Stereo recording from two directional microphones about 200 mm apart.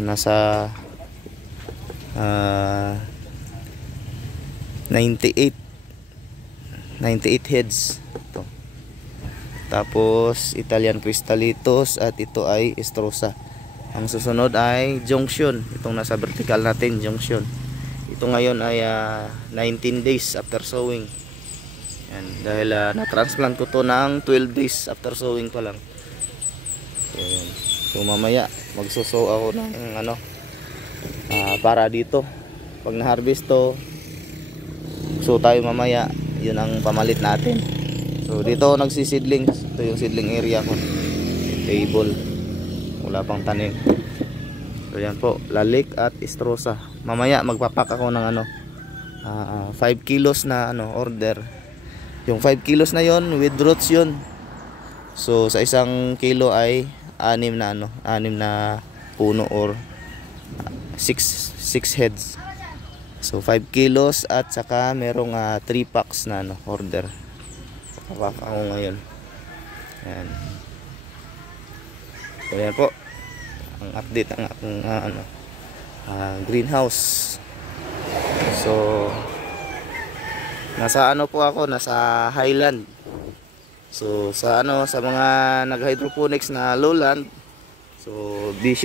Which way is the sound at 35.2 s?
5° right (ahead or behind).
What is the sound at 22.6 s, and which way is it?
Speech, centre (ahead or behind).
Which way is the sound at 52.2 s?
20° left (ahead or behind).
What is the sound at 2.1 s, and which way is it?
Mantra, 40° left (ahead or behind).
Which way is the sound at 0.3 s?
Centre (ahead or behind).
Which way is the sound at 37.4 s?
60° right (ahead or behind).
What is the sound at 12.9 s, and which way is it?
Speech, 30° left (ahead or behind).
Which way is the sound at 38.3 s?
5° right (ahead or behind).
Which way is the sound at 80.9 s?
10° left (ahead or behind).